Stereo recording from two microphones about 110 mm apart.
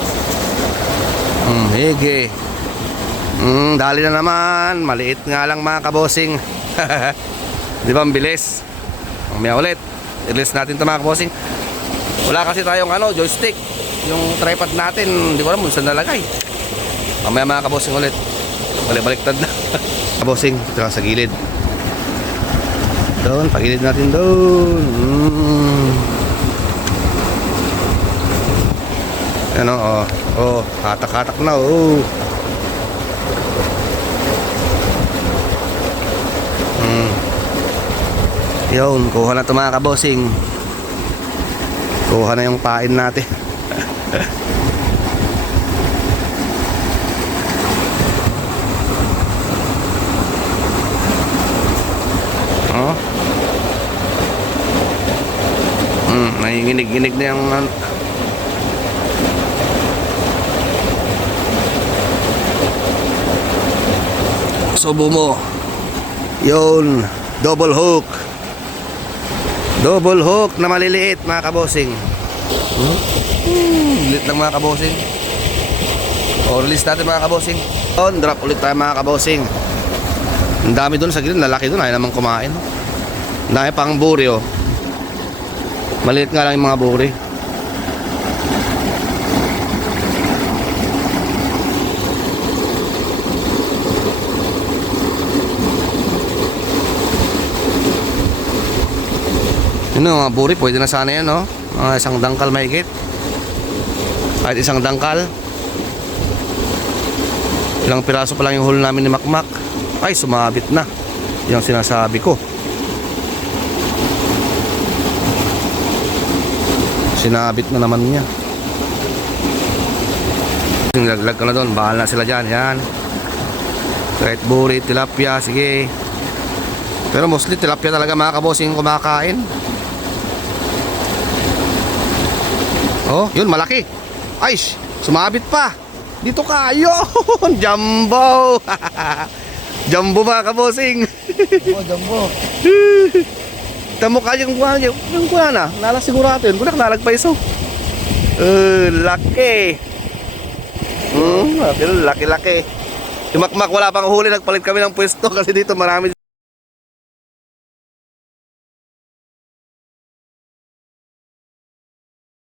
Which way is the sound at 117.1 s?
30° right (ahead or behind).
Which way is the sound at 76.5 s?
25° left (ahead or behind).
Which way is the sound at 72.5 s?
60° right (ahead or behind).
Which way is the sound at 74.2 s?
25° left (ahead or behind).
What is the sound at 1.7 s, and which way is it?
Speech, 45° right (ahead or behind).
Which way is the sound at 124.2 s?
20° right (ahead or behind).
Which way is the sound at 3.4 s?
30° right (ahead or behind).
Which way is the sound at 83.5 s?
Centre (ahead or behind).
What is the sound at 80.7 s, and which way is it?
Speech, centre (ahead or behind).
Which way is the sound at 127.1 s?
35° right (ahead or behind).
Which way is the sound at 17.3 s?
5° left (ahead or behind).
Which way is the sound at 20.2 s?
5° right (ahead or behind).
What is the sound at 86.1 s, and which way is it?
Speech, 10° right (ahead or behind).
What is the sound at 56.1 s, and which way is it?
Speech, 5° right (ahead or behind).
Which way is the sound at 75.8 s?
90° right.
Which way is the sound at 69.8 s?
15° right (ahead or behind).